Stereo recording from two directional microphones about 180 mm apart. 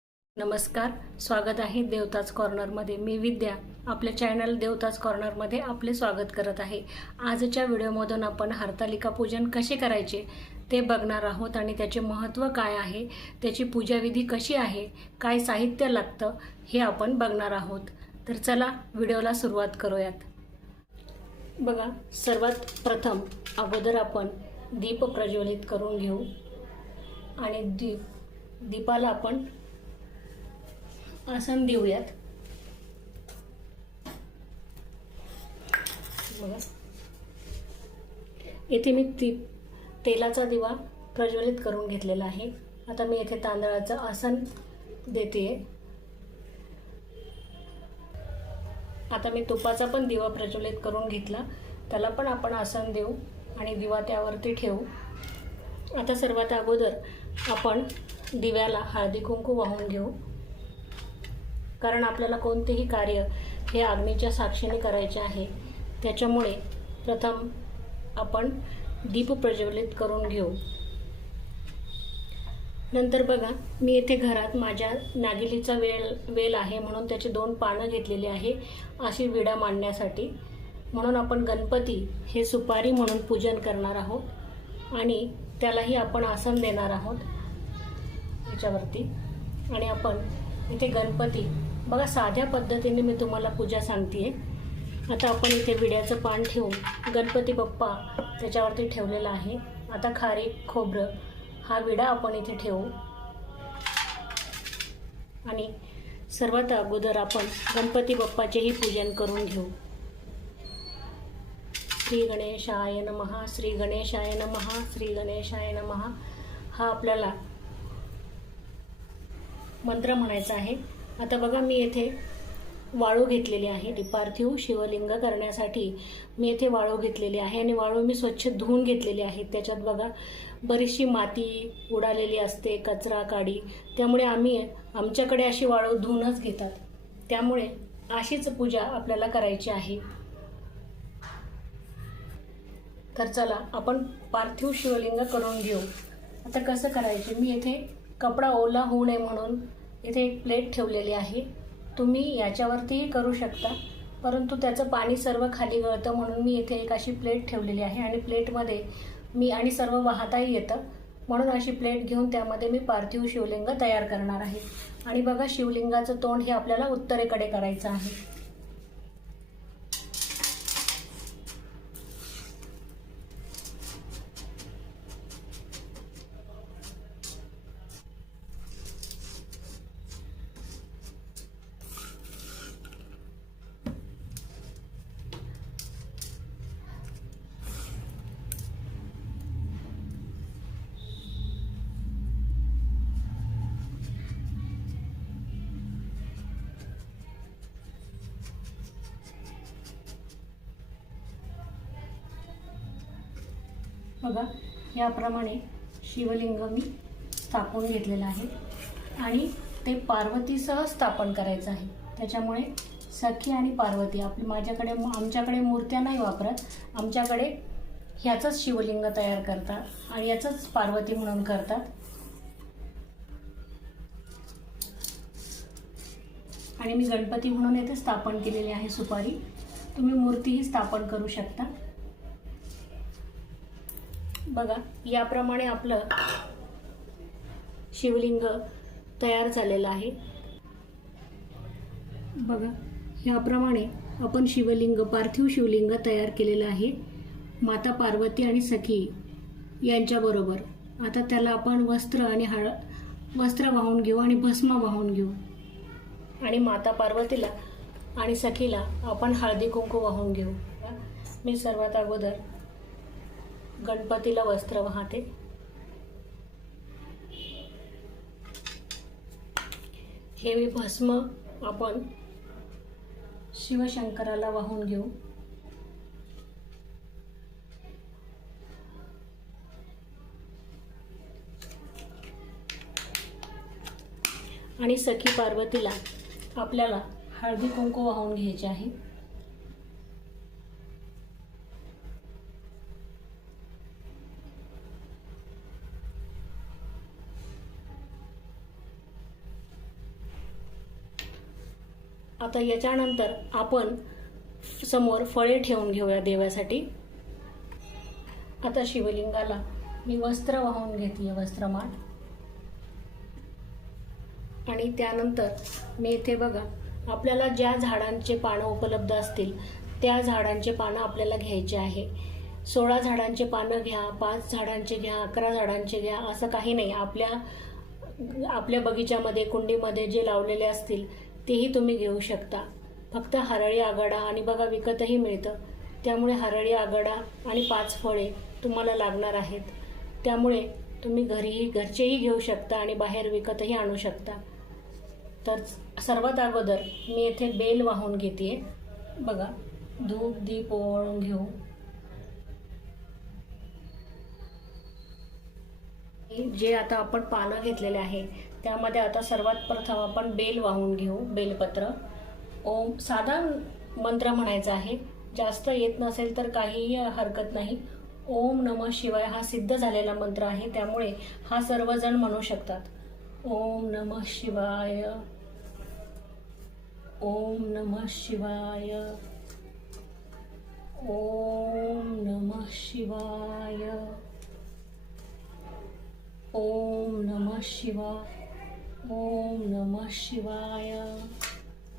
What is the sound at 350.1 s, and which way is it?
Speech, 30° left (ahead or behind).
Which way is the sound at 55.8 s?
35° left (ahead or behind).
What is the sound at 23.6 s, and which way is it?
A woman's voice, 30° left (ahead or behind).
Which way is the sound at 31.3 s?
35° left (ahead or behind).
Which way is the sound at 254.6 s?
40° left (ahead or behind).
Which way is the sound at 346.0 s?
30° left (ahead or behind).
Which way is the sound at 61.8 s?
25° left (ahead or behind).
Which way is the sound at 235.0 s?
40° left (ahead or behind).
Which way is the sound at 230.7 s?
15° left (ahead or behind).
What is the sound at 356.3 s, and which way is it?
A woman's voice, 50° left (ahead or behind).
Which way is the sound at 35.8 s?
20° left (ahead or behind).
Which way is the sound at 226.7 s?
15° left (ahead or behind).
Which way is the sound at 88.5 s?
25° left (ahead or behind).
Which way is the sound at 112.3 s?
30° left (ahead or behind).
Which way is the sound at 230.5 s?
15° left (ahead or behind).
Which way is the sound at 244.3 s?
50° left (ahead or behind).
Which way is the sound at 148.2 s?
20° left (ahead or behind).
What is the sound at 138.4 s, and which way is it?
A woman's voice, 30° left (ahead or behind).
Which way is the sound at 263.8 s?
35° left (ahead or behind).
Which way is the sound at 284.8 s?
35° left (ahead or behind).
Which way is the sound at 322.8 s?
30° left (ahead or behind).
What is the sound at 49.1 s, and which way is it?
A woman's voice, 35° left (ahead or behind).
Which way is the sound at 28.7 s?
35° left (ahead or behind).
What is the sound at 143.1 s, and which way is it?
A woman's voice, 25° left (ahead or behind).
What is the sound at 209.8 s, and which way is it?
A woman's voice, 20° left (ahead or behind).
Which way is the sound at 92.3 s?
30° left (ahead or behind).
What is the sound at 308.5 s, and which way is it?
A woman's voice, 35° left (ahead or behind).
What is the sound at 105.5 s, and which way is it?
A woman's voice, 30° left (ahead or behind).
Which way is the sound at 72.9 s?
35° left (ahead or behind).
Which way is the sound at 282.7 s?
40° left (ahead or behind).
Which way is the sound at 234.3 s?
10° left (ahead or behind).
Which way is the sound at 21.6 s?
30° left (ahead or behind).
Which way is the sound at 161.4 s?
20° left (ahead or behind).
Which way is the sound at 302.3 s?
35° left (ahead or behind).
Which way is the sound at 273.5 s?
25° left (ahead or behind).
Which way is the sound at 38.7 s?
35° left (ahead or behind).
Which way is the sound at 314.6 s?
40° left (ahead or behind).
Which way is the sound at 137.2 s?
40° left (ahead or behind).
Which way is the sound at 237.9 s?
30° left (ahead or behind).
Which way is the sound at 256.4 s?
45° left (ahead or behind).